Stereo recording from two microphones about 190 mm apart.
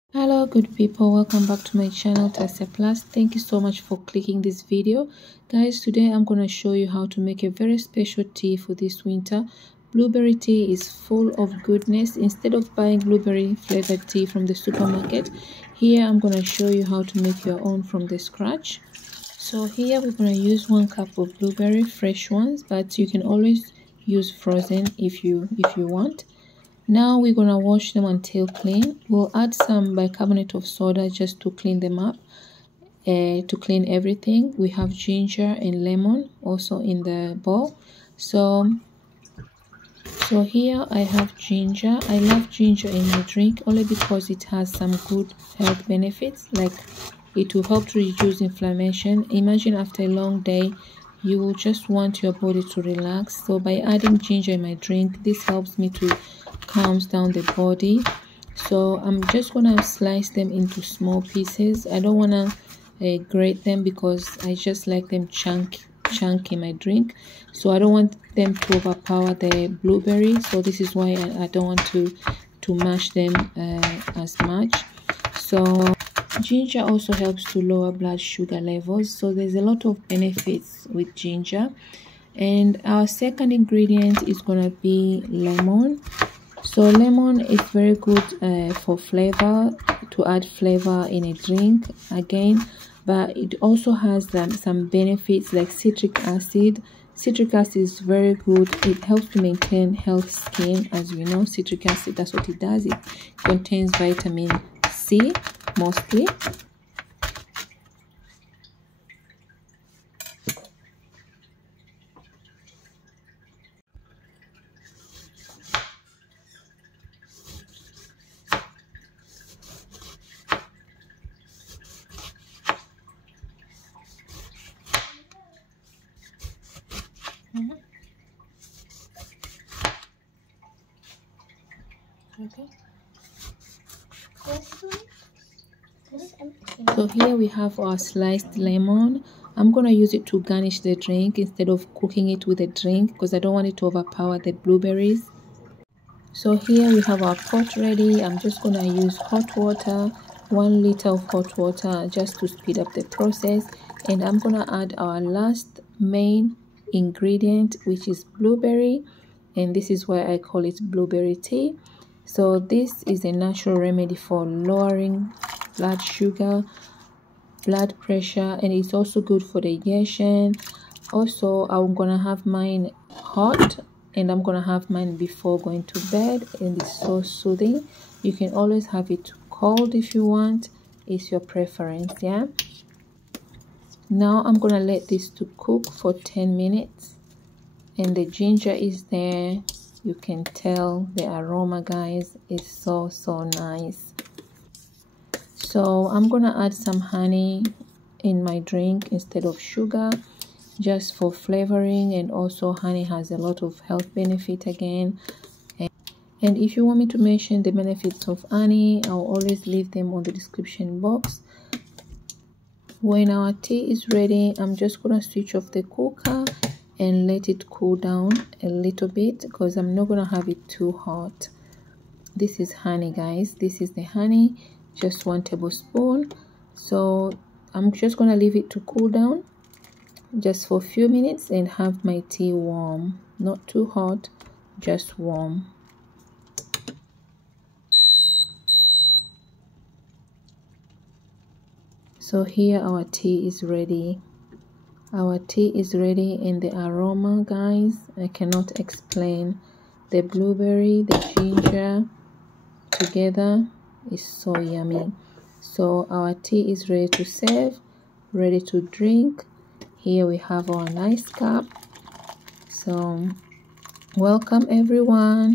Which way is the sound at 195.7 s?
5° right (ahead or behind).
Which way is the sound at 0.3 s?
30° right (ahead or behind).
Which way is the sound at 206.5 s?
5° right (ahead or behind).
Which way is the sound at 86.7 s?
5° left (ahead or behind).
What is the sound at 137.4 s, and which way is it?
Speech, centre (ahead or behind).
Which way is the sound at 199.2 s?
5° right (ahead or behind).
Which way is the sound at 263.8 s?
10° right (ahead or behind).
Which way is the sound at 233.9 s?
5° right (ahead or behind).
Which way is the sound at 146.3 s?
Centre (ahead or behind).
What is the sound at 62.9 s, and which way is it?
Speech, centre (ahead or behind).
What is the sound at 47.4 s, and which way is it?
Speech, 5° right (ahead or behind).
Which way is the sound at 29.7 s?
Centre (ahead or behind).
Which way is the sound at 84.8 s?
20° right (ahead or behind).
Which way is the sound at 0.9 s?
25° right (ahead or behind).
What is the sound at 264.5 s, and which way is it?
Speech, 5° right (ahead or behind).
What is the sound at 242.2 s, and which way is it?
Speech, 5° right (ahead or behind).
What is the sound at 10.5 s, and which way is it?
Speech, 30° right (ahead or behind).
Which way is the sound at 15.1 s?
Centre (ahead or behind).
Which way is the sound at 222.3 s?
5° right (ahead or behind).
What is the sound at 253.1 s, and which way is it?
A woman's voice, 5° right (ahead or behind).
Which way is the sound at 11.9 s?
Centre (ahead or behind).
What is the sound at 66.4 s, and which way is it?
Speech, centre (ahead or behind).